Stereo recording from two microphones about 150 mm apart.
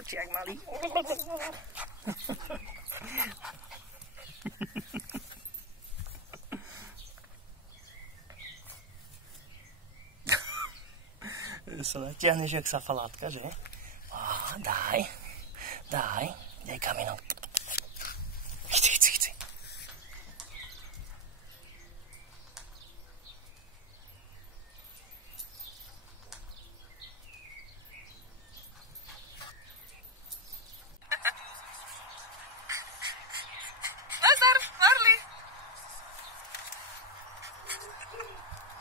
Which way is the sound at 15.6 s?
65° right (ahead or behind).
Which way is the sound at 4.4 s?
10° right (ahead or behind).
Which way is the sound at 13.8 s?
70° right (ahead or behind).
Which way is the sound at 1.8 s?
15° right (ahead or behind).